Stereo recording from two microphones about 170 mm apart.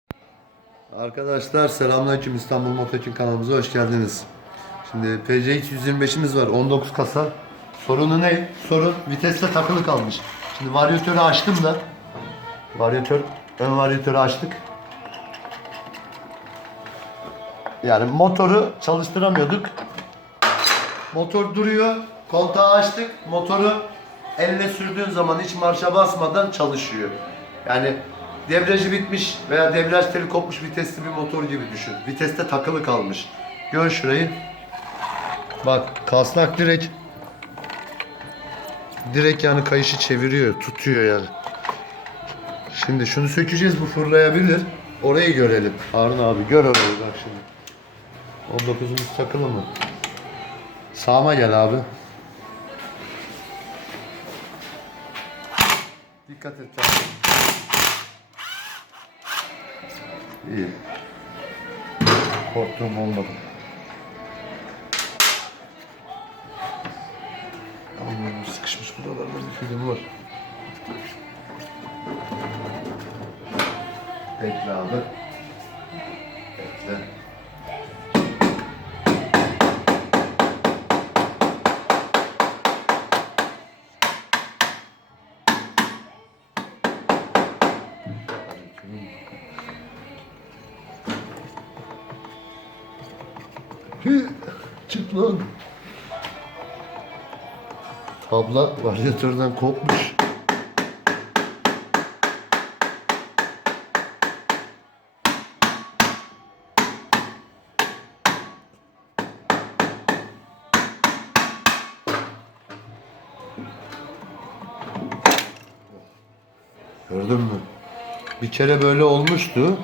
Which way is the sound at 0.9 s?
60° right (ahead or behind).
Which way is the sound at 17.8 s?
25° left (ahead or behind).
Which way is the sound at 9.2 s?
25° left (ahead or behind).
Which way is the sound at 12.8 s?
15° left (ahead or behind).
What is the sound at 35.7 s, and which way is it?
Speech, 40° left (ahead or behind).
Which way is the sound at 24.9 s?
Centre (ahead or behind).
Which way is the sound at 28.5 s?
5° right (ahead or behind).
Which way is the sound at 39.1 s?
65° left (ahead or behind).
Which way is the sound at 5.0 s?
70° right (ahead or behind).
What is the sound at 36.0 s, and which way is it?
Speech, 50° left (ahead or behind).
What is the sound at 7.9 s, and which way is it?
A man's voice, 35° left (ahead or behind).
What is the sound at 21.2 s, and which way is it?
Speech, 55° left (ahead or behind).